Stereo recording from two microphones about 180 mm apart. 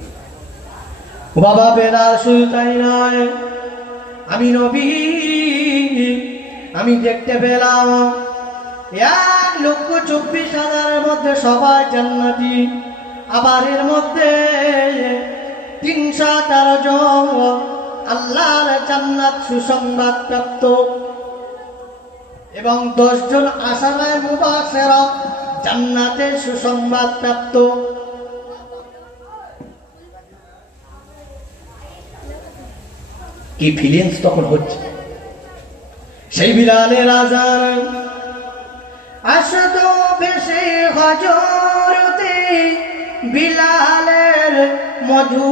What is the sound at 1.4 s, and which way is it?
A man's voice, 50° left (ahead or behind).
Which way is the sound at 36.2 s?
50° left (ahead or behind).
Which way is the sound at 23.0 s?
50° left (ahead or behind).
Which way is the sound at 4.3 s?
45° left (ahead or behind).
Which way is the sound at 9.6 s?
50° left (ahead or behind).